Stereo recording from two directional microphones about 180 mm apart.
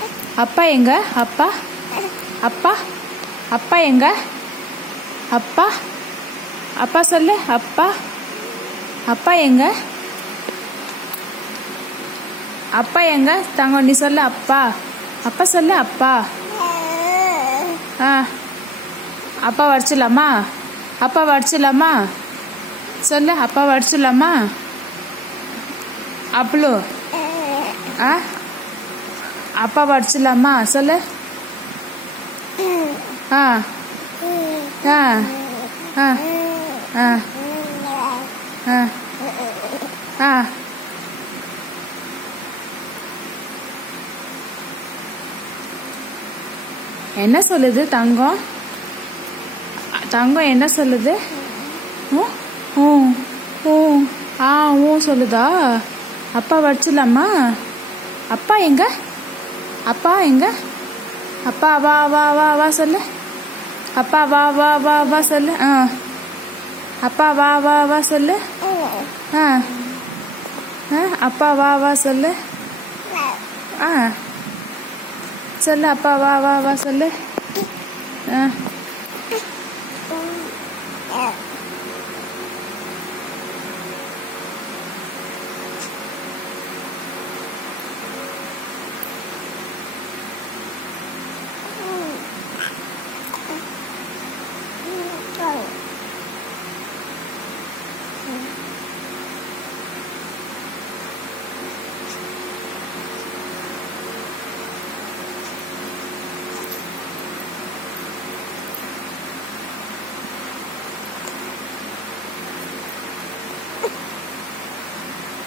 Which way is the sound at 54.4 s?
20° right (ahead or behind).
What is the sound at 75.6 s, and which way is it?
A woman's voice, 15° right (ahead or behind).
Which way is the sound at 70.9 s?
20° right (ahead or behind).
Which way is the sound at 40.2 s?
15° right (ahead or behind).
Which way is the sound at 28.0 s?
15° right (ahead or behind).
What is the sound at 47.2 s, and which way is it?
Speech, 10° right (ahead or behind).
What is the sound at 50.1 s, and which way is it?
Speech, 15° right (ahead or behind).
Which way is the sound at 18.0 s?
15° right (ahead or behind).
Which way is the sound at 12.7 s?
20° right (ahead or behind).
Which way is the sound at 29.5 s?
15° right (ahead or behind).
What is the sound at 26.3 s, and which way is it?
A woman's voice, 20° right (ahead or behind).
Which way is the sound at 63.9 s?
15° right (ahead or behind).